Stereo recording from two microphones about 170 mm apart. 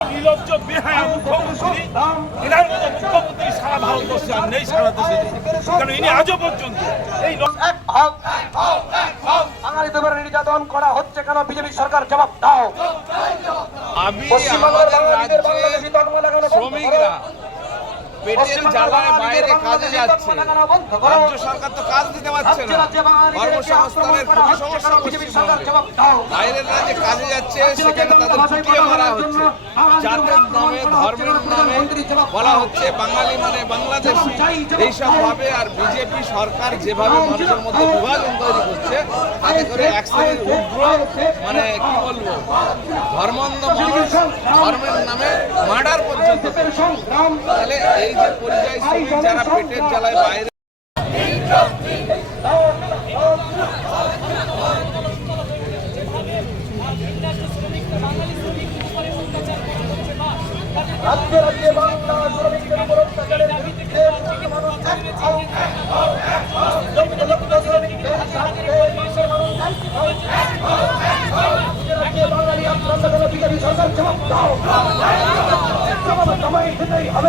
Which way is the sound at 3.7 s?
Centre (ahead or behind).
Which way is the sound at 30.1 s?
50° left (ahead or behind).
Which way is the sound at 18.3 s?
65° left (ahead or behind).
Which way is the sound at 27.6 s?
55° left (ahead or behind).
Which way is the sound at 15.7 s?
55° left (ahead or behind).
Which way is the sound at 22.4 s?
60° left (ahead or behind).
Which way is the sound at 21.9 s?
Centre (ahead or behind).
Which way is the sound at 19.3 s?
65° left (ahead or behind).